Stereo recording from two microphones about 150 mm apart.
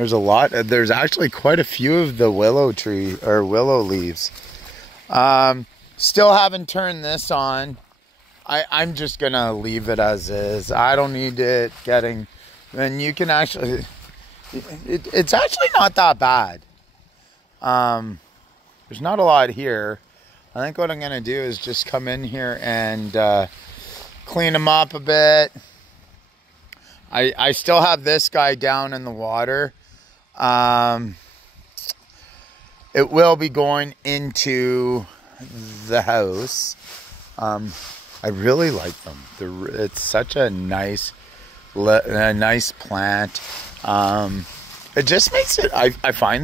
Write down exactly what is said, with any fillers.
There's a lot. There's actually quite a few of the willow tree or willow leaves. Um, still haven't turned this on. I, I'm just going to leave it as is. I don't need it getting... And you can actually... It, it, it's actually not that bad. Um, there's not a lot here. I think what I'm going to do is just come in here and uh, clean them up a bit. I, I still have this guy down in the water. Um, it will be going into the house. Um, I really like them. They're, it's such a nice, a nice plant. Um, it just makes it, I, I find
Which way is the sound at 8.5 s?
20° left (ahead or behind).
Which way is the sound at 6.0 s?
40° left (ahead or behind).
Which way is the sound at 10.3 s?
20° left (ahead or behind).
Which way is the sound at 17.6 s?
25° left (ahead or behind).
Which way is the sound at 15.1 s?
35° left (ahead or behind).